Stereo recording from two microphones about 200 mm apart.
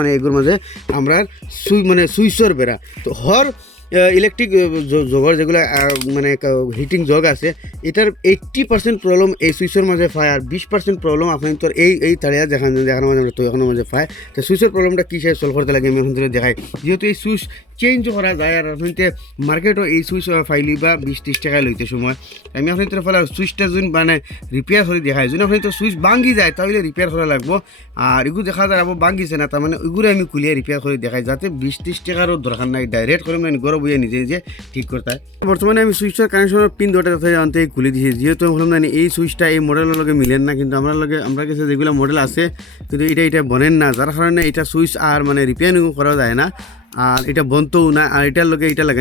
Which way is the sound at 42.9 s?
85° left.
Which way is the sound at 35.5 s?
85° left.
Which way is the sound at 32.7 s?
65° left (ahead or behind).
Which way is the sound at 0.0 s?
10° left (ahead or behind).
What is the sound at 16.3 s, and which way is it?
Speech, 45° left (ahead or behind).